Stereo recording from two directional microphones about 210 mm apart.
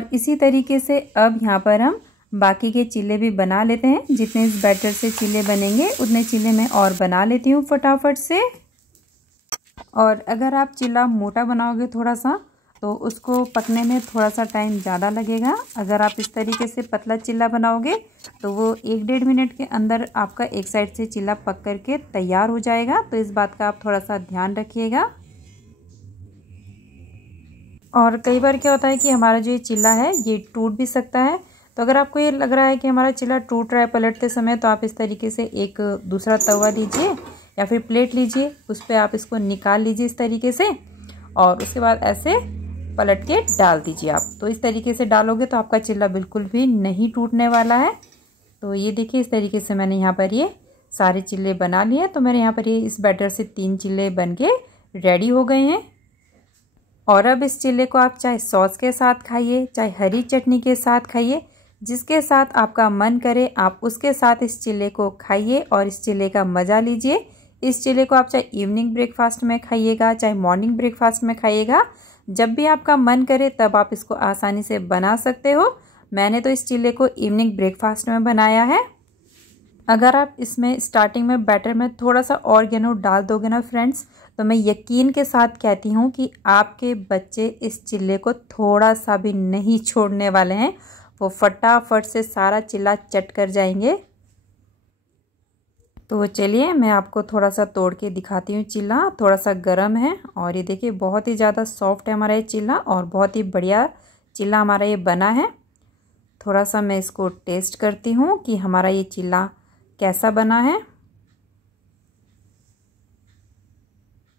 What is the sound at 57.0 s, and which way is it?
A woman's voice, 15° left (ahead or behind).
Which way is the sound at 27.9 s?
15° left (ahead or behind).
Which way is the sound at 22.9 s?
15° left (ahead or behind).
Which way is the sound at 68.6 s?
15° left (ahead or behind).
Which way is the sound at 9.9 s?
15° left (ahead or behind).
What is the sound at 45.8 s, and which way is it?
A woman's voice, 20° left (ahead or behind).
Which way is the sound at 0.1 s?
15° left (ahead or behind).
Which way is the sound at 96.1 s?
20° left (ahead or behind).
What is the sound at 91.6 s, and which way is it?
A woman's voice, 15° left (ahead or behind).